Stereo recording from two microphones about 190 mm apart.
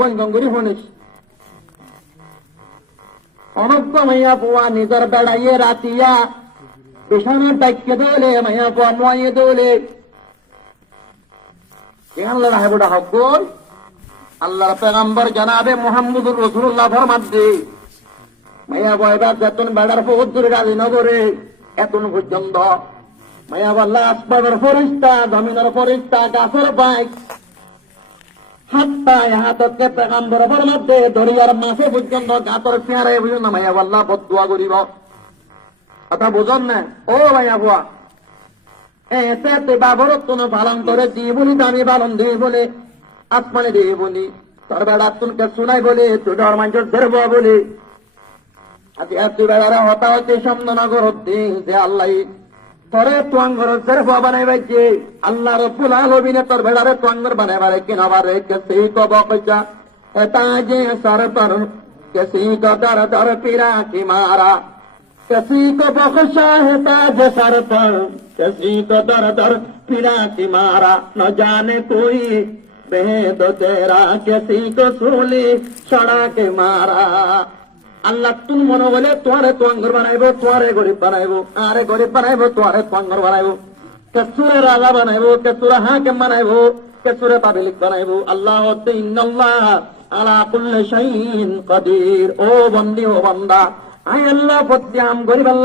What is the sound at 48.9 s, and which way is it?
A man's voice, 20° right (ahead or behind).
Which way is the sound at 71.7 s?
40° right (ahead or behind).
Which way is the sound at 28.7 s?
30° right (ahead or behind).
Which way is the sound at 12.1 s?
25° right (ahead or behind).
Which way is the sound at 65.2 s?
25° right (ahead or behind).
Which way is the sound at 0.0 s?
25° right (ahead or behind).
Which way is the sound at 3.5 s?
25° right (ahead or behind).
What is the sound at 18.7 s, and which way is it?
A man's voice, 25° right (ahead or behind).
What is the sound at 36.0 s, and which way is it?
A man's voice, 20° right (ahead or behind).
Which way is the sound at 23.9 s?
30° right (ahead or behind).